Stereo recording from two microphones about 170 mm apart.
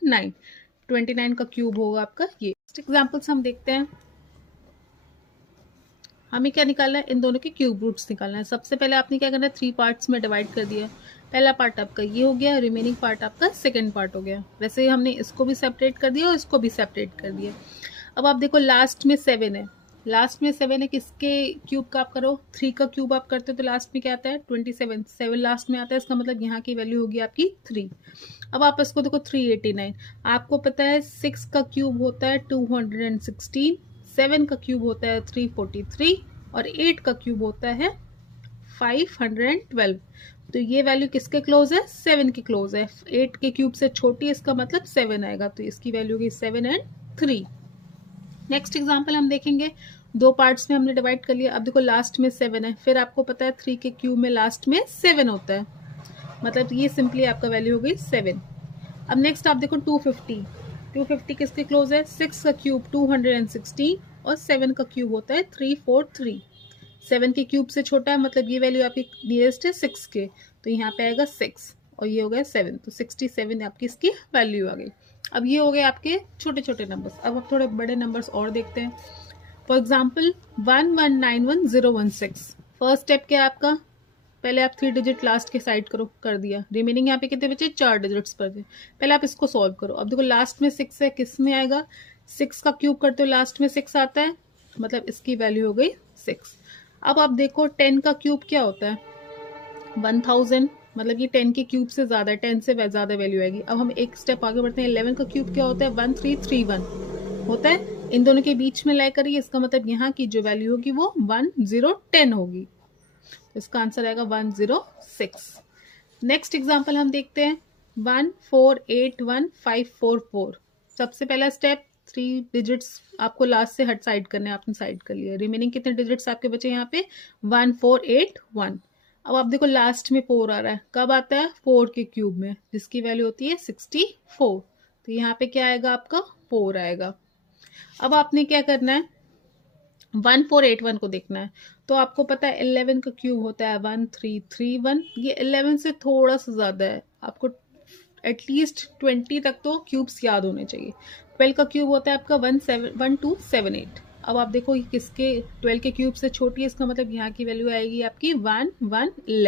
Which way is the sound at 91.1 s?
55° left (ahead or behind).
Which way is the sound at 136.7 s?
55° left (ahead or behind).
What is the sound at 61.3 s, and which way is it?
Speech, 60° left (ahead or behind).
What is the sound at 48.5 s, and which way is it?
A woman's voice, 55° left (ahead or behind).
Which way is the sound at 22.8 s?
60° left (ahead or behind).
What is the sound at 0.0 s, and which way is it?
A woman's voice, 55° left (ahead or behind).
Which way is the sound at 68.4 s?
55° left (ahead or behind).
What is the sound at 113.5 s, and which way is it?
A woman's voice, 55° left (ahead or behind).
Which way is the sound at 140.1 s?
55° left (ahead or behind).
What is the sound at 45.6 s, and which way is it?
Speech, 55° left (ahead or behind).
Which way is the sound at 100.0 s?
50° left (ahead or behind).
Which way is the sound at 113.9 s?
55° left (ahead or behind).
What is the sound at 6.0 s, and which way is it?
A woman's voice, 55° left (ahead or behind).